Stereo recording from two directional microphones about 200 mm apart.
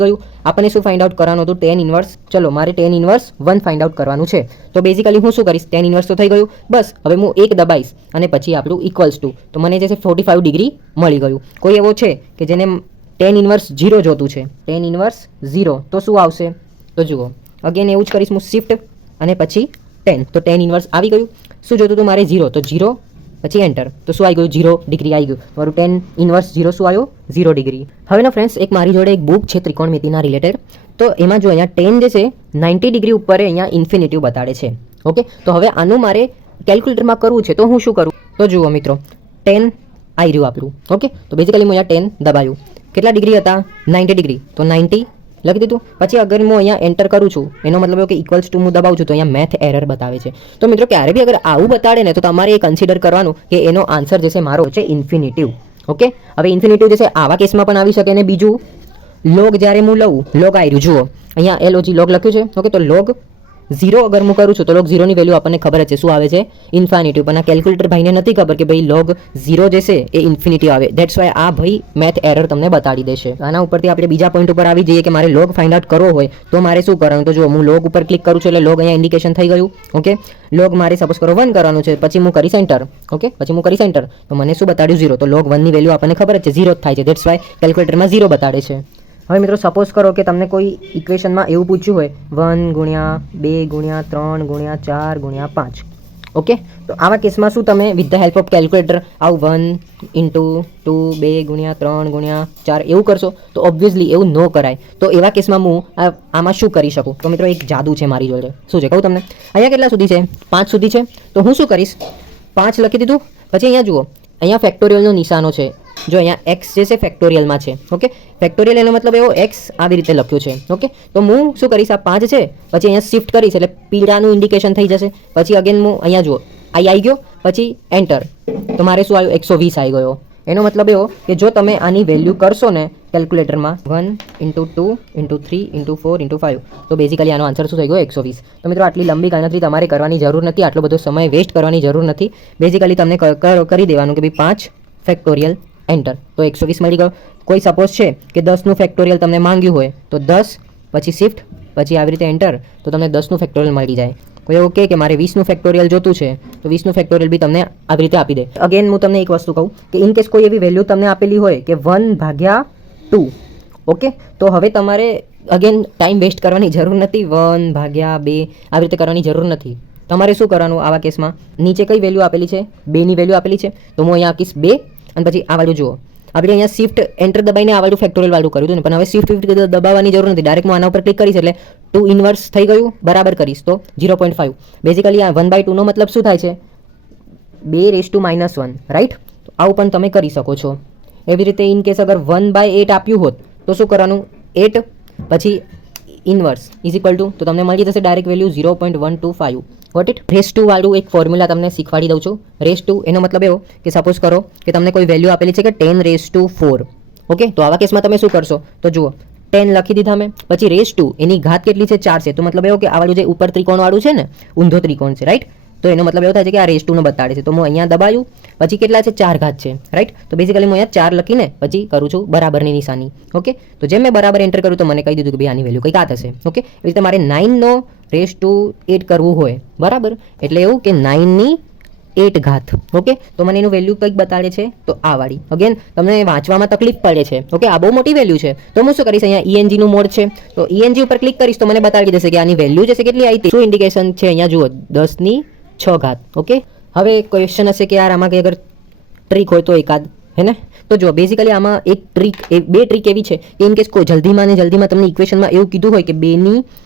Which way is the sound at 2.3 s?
25° right (ahead or behind).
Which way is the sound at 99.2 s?
35° right (ahead or behind).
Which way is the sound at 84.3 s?
40° right (ahead or behind).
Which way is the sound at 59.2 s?
45° right (ahead or behind).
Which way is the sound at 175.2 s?
40° right (ahead or behind).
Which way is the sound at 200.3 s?
50° right (ahead or behind).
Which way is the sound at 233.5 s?
45° right (ahead or behind).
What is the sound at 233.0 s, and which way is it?
Speech, 40° right (ahead or behind).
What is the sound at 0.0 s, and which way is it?
Speech, 30° right (ahead or behind).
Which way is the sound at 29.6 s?
15° right (ahead or behind).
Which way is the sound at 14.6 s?
20° right (ahead or behind).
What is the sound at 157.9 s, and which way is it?
Speech, 30° right (ahead or behind).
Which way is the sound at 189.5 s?
30° right (ahead or behind).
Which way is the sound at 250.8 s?
50° right (ahead or behind).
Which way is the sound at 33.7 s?
35° right (ahead or behind).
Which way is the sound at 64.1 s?
25° right (ahead or behind).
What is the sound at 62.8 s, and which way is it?
Speech, 40° right (ahead or behind).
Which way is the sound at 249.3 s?
35° right (ahead or behind).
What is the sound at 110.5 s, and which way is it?
Speech, 30° right (ahead or behind).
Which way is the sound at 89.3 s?
10° right (ahead or behind).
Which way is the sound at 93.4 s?
15° right (ahead or behind).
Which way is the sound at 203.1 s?
40° right (ahead or behind).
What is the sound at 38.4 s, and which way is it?
Speech, 40° right (ahead or behind).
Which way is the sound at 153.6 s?
40° right (ahead or behind).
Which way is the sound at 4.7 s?
35° right (ahead or behind).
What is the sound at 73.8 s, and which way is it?
A man's voice, 40° right (ahead or behind).